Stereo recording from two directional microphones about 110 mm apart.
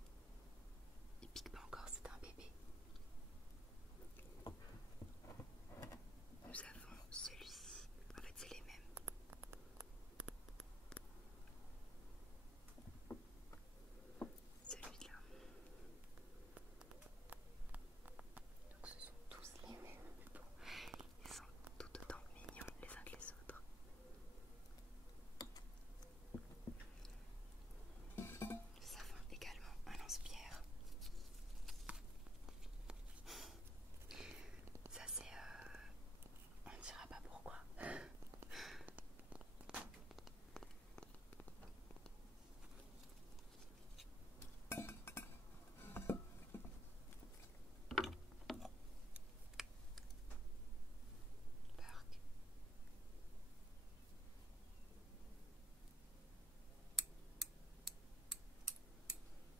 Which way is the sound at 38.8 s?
15° right (ahead or behind).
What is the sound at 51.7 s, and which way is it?
Whispering, centre (ahead or behind).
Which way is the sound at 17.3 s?
15° right (ahead or behind).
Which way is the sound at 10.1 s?
5° right (ahead or behind).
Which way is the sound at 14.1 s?
10° left (ahead or behind).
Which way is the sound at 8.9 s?
20° right (ahead or behind).